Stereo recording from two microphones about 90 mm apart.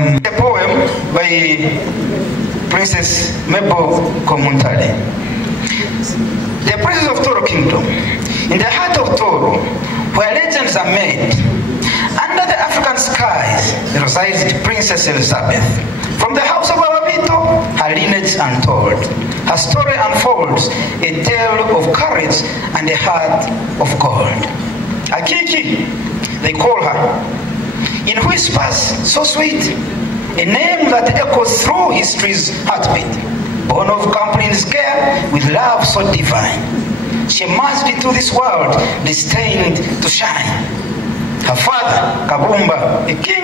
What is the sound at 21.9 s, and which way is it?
Speech, 20° right (ahead or behind).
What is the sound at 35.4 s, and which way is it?
Speech, 20° right (ahead or behind).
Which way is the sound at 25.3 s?
20° right (ahead or behind).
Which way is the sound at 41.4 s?
20° right (ahead or behind).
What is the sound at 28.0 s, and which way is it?
Speech, 20° right (ahead or behind).